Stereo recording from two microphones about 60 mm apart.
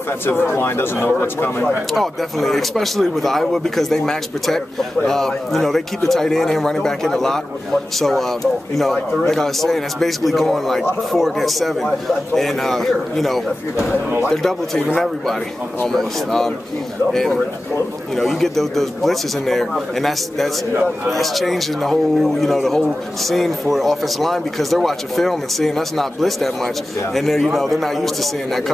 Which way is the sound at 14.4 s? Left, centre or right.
Centre.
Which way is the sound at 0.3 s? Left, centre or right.
Left.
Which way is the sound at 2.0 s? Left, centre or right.
Centre.